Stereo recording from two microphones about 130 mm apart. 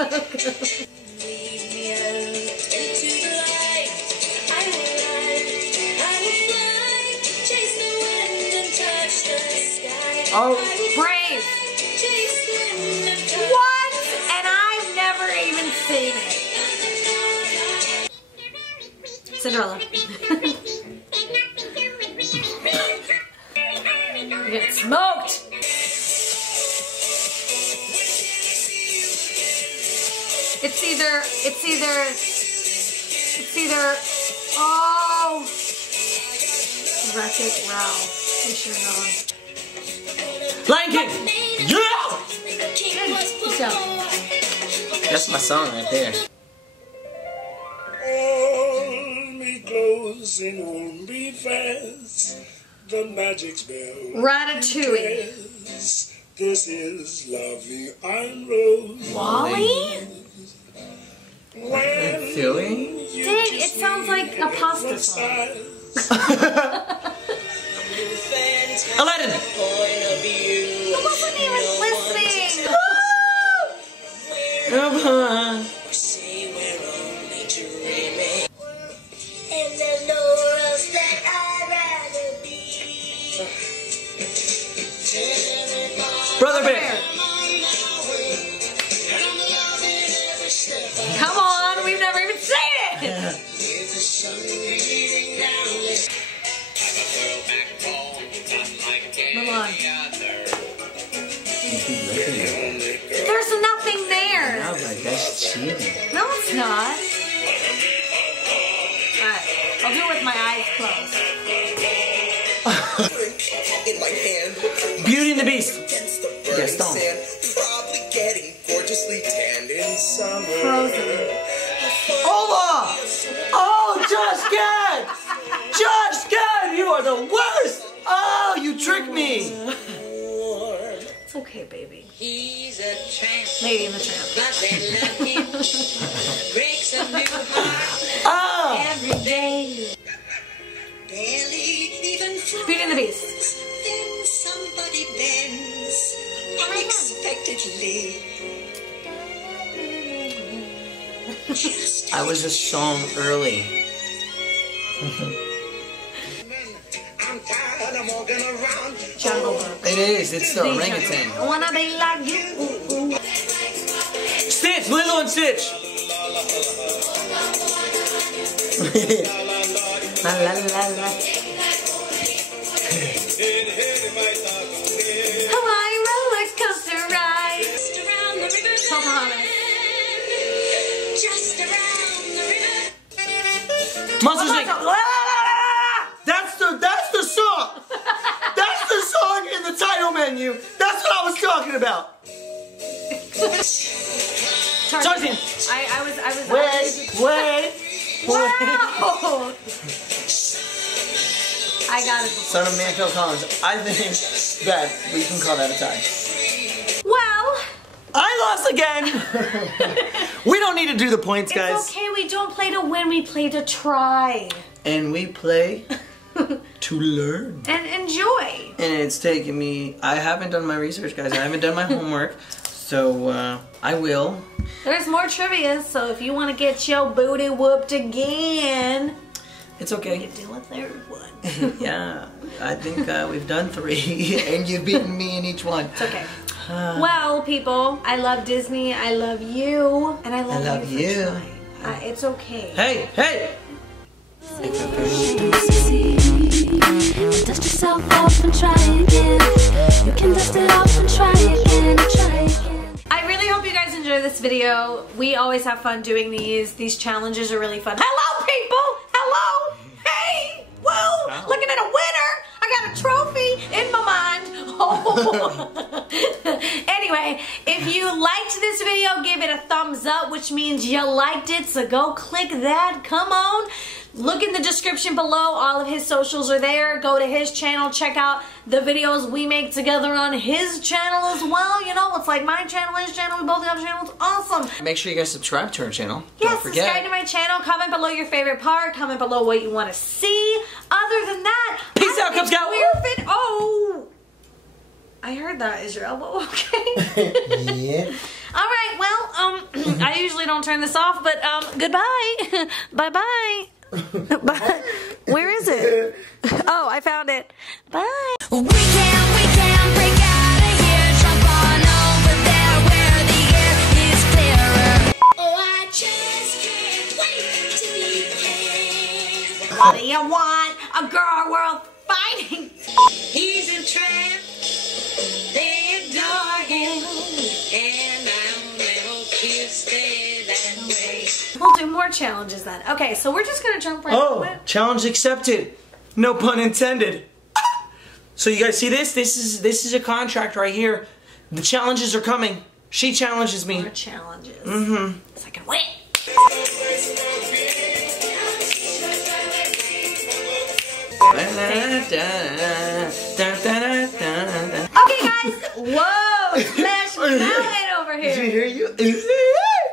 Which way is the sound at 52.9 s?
30° left (ahead or behind).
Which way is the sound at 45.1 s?
Centre (ahead or behind).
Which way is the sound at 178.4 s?
30° left (ahead or behind).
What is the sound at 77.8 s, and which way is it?
Music, 30° left (ahead or behind).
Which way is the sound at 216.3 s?
Centre (ahead or behind).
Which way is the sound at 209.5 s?
15° left (ahead or behind).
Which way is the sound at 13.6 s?
5° left (ahead or behind).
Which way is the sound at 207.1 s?
5° left (ahead or behind).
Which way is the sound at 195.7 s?
20° left (ahead or behind).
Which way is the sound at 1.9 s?
30° left (ahead or behind).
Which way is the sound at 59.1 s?
5° left (ahead or behind).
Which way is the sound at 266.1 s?
10° left (ahead or behind).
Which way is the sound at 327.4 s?
25° left (ahead or behind).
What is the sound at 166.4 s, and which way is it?
Music, 30° left (ahead or behind).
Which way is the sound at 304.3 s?
25° left (ahead or behind).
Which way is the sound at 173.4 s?
30° left (ahead or behind).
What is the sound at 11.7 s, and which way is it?
Music, 30° left (ahead or behind).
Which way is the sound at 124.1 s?
Centre (ahead or behind).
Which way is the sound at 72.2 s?
5° left (ahead or behind).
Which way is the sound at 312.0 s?
Centre (ahead or behind).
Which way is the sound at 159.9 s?
Centre (ahead or behind).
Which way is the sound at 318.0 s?
30° left (ahead or behind).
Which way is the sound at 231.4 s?
Centre (ahead or behind).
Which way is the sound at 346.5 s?
30° left (ahead or behind).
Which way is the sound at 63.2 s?
15° left (ahead or behind).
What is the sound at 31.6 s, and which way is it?
Speech, 5° left (ahead or behind).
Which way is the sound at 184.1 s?
Centre (ahead or behind).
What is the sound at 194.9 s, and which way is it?
Speech, centre (ahead or behind).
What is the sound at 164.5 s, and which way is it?
A man's voice, centre (ahead or behind).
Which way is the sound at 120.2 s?
30° left (ahead or behind).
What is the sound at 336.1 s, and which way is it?
Speech, centre (ahead or behind).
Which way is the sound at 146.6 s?
30° left (ahead or behind).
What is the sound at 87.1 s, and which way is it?
Music, 30° left (ahead or behind).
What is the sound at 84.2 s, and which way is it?
Music, 30° left (ahead or behind).